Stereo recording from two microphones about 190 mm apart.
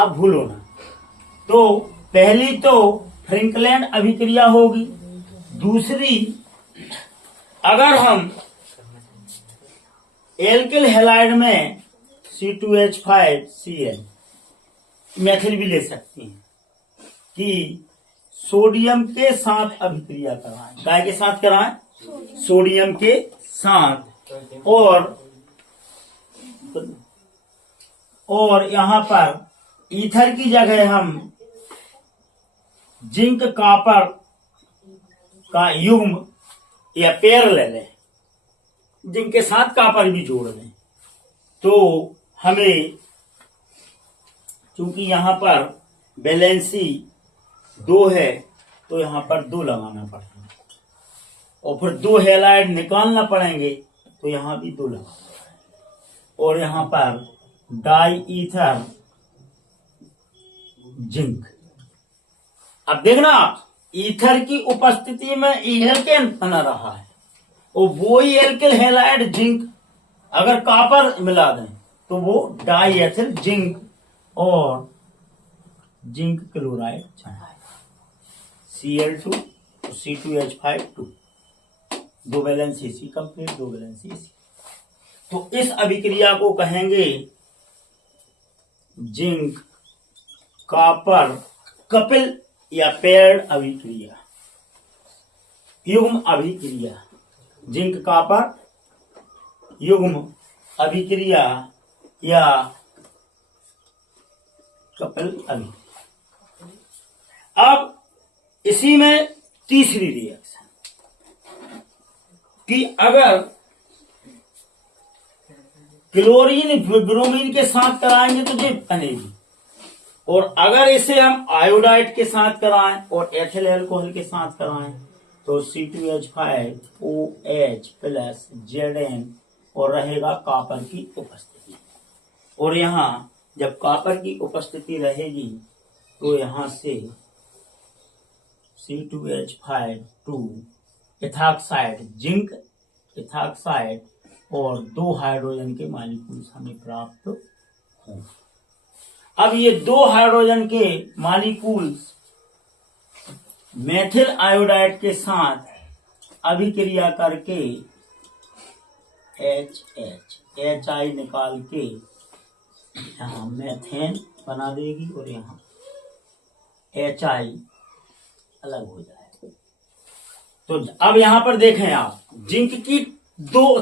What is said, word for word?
आप भूलो ना। तो पहली तो फ्रैंकलैंड अभिक्रिया होगी। दूसरी, अगर हम एल्किल हैलाइड में सी to H five C L methyl भी ले सकती हैं कि सोडियम के साथ अभिक्रिया कराएं। काय के साथ कराएं? सोडियम के साथ। और और यहां पर ईथर की जगह हम जिंक कॉपर का युग्म या पेयर ले लें, जिनके साथ कॉपर भी जोड़ दें, तो हमें, चूंकि यहां पर बैलेंसी दो है तो यहां पर दो लगाना पड़ेगा, और फिर दो हैलाइड निकालना पड़ेंगे तो यहां भी दो लगाना पड़ेगा। और यहां पर डाई ईथर जिंक। अब देखना, ईथर की उपस्थिति में एल्केन बना रहा है, और वो ही एल्किल हैलाइड जिंक अगर कॉपर मिला दें तो वो डाई एथिल जिंक और zinc chloride चढ़ाएगा। C L two C to H five to, दो वैलेंसी सी कंप्लीट, दो वैलेंसी सी। तो इस अभिक्रिया को कहेंगे जिंक कॉपर कपिल या पेयर्ड अभिक्रिया, युग्म अभिक्रिया। जिंक कॉपर युग्म अभिक्रिया या कपिल अभिक्रिया। अब इसी में तीसरी रिएक्शन कि अगर क्लोरीन ब्रोमीन के साथ कराएंगे तो ये बनेगी, और अगर इसे हम आयोडाइड के साथ कराएं और एथिल अल्कोहल के साथ कराएं तो सी to H five O H plus Z N और रहेगा कॉपर की उपस्थिति। और यहां जब कॉपर की उपस्थिति रहेगी तो यहां से सी to H five to इथाक्साइड zinc इथाक्साइड और दो हाइड्रोजन के मॉलिक्यूल्स हमें प्राप्त होंगे। अब ये दो हाइड्रोजन के मॉलिक्यूल्स मेथिल आयोडाइड के साथ अभिक्रिया करके एच एच एच आई निकाल के यहाँ मेथेन बना देगी, और यहाँ एच आई अलग हो जाएगा। तो अब यहाँ पर देखें आप, जिंक की दो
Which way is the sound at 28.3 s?
15° left (ahead or behind).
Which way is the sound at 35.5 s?
15° left (ahead or behind).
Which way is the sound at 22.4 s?
60° left (ahead or behind).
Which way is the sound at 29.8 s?
15° left (ahead or behind).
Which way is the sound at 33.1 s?
15° left (ahead or behind).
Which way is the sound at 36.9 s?
30° left (ahead or behind).